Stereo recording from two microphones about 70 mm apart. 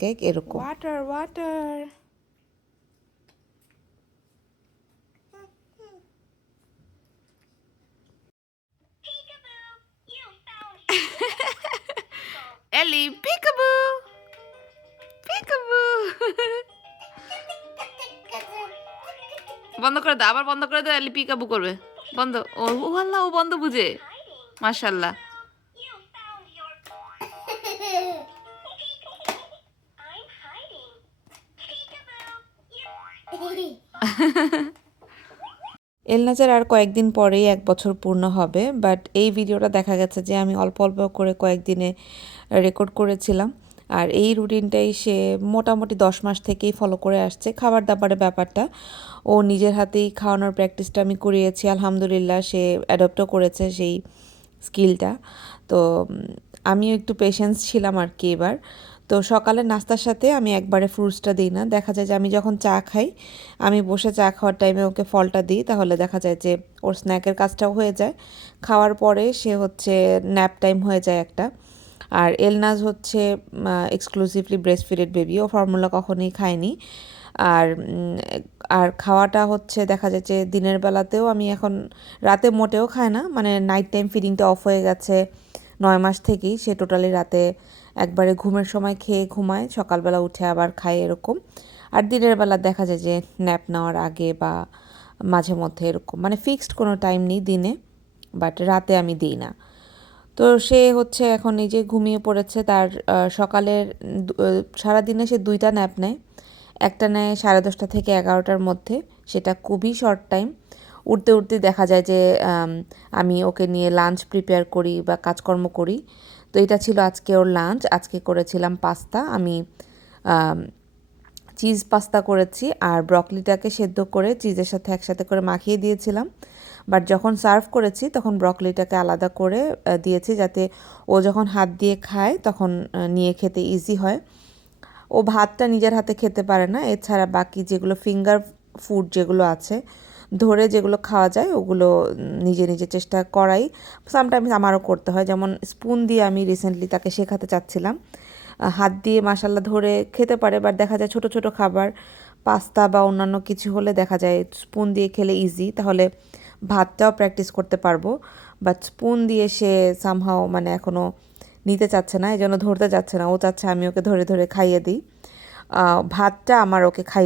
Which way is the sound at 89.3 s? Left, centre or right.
Right.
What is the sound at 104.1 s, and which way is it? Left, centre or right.
Speech, right.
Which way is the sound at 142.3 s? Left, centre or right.
Right.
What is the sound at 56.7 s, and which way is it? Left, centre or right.
Speech, right.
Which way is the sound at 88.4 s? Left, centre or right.
Right.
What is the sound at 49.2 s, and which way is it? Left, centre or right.
Speech, right.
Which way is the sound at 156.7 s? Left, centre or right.
Right.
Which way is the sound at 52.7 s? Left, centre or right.
Right.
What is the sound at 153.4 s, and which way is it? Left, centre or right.
A woman's voice, right.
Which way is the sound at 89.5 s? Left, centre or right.
Right.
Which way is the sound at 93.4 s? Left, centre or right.
Right.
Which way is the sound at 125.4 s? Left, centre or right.
Right.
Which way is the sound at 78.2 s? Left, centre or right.
Right.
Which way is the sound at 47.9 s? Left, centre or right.
Right.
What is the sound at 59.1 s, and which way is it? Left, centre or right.
Speech, right.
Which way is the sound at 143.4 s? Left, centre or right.
Right.